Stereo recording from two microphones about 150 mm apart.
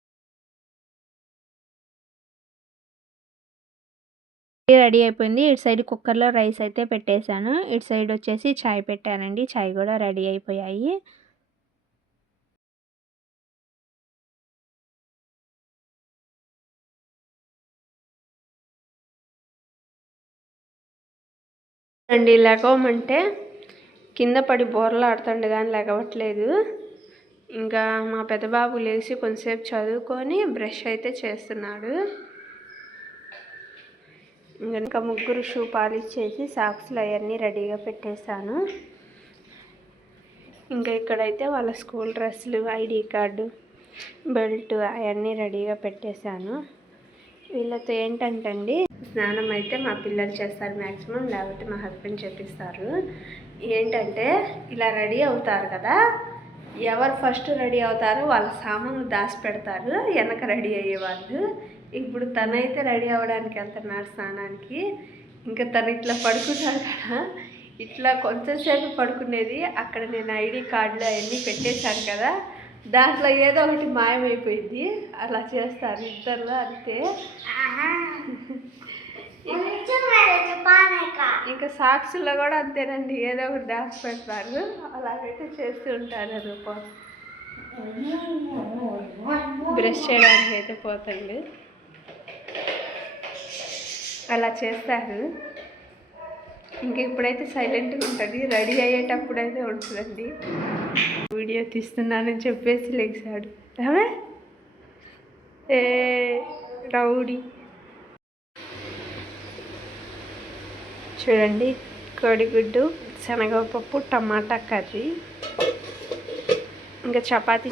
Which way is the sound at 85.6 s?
10° right (ahead or behind).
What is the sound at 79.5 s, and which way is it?
Child singing, 40° right (ahead or behind).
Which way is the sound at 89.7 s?
45° left (ahead or behind).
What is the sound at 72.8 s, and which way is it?
A woman's voice, 20° right (ahead or behind).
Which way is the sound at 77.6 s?
Centre (ahead or behind).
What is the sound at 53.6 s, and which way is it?
A woman's voice, centre (ahead or behind).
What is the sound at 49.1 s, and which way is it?
A woman's voice, centre (ahead or behind).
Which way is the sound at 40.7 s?
10° right (ahead or behind).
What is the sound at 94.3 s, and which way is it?
A woman's voice, 5° left (ahead or behind).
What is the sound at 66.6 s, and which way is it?
A woman's voice, 20° right (ahead or behind).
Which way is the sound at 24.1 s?
Centre (ahead or behind).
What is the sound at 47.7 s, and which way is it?
A woman's voice, centre (ahead or behind).